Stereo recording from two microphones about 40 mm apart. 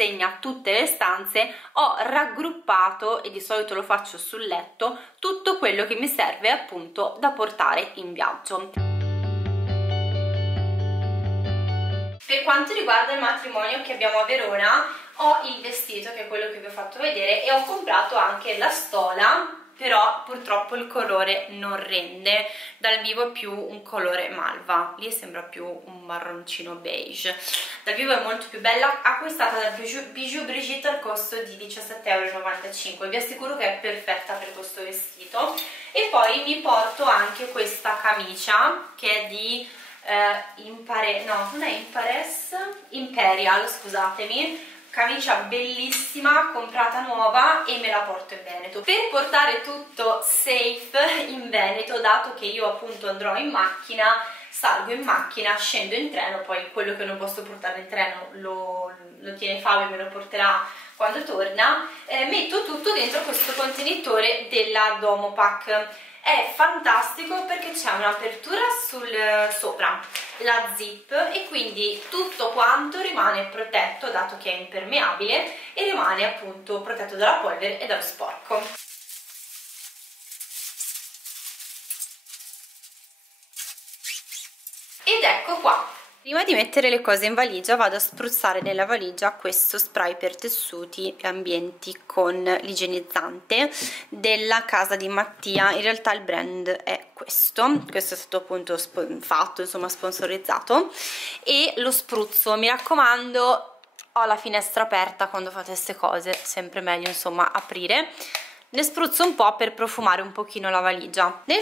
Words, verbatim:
consegna tutte le stanze, ho raggruppato, e di solito lo faccio sul letto, tutto quello che mi serve appunto da portare in viaggio. Per quanto riguarda il matrimonio che abbiamo a Verona, ho il vestito, che è quello che vi ho fatto vedere, e ho comprato anche la stola, però purtroppo il colore non rende, dal vivo è più un colore malva, lì sembra più un marroncino beige, dal vivo è molto più bella, acquistata dal Bijou Brigitte al costo di diciassette e novantacinque euro, vi assicuro che è perfetta per questo vestito. E poi mi porto anche questa camicia che è di eh, Impare, no, non è Impares, Imperial, scusatemi, camicia bellissima, comprata nuova, e me la porto in Veneto per portare tutto safe in Veneto, dato che io appunto andrò in macchina, salgo in macchina, scendo in treno, poi quello che non posso portare in treno lo, lo tiene Fabio, me lo porterà quando torna. Eh, metto tutto dentro questo contenitore della Domopac. È fantastico perché c'è un'apertura sul sopra, la zip, e quindi tutto quanto rimane protetto, dato che è impermeabile, e rimane appunto protetto dalla polvere e dallo sporco. Ed ecco qua. Prima di mettere le cose in valigia vado a spruzzare nella valigia questo spray per tessuti e ambienti con l'igienizzante della casa di Mattia. In realtà il brand è questo, questo è stato appunto fatto, insomma sponsorizzato, e lo spruzzo. Mi raccomando, ho la finestra aperta quando fate queste cose, sempre meglio insomma aprire. Ne spruzzo un po' per profumare un pochino la valigia. Nel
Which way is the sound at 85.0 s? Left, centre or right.
Centre.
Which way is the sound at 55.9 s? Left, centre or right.
Left.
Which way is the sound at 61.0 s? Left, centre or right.
Centre.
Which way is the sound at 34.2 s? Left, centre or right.
Centre.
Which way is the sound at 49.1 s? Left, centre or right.
Centre.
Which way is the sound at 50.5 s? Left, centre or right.
Centre.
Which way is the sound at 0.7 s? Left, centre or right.
Centre.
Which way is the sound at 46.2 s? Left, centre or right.
Centre.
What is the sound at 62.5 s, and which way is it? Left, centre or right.
Speech, centre.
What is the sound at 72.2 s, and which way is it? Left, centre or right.
A woman's voice, left.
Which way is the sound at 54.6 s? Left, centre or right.
Left.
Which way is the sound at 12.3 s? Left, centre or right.
Centre.